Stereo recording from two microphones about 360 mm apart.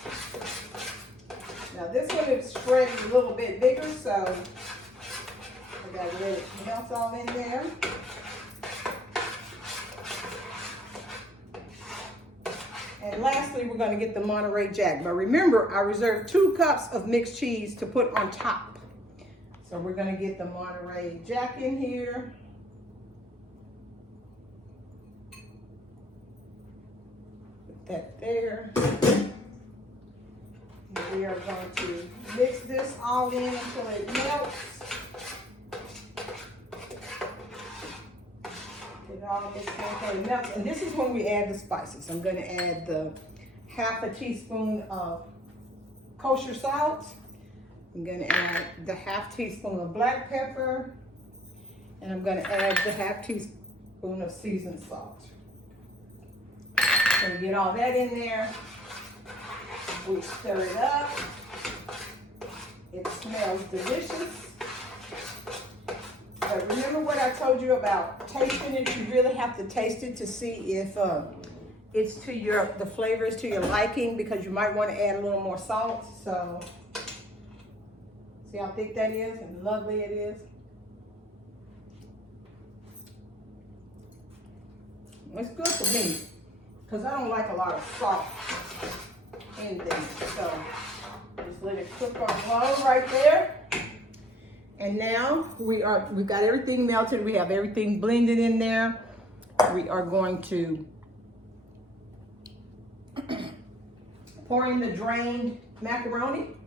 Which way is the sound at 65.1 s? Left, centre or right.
Centre.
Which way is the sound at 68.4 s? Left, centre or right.
Centre.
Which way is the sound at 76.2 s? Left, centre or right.
Centre.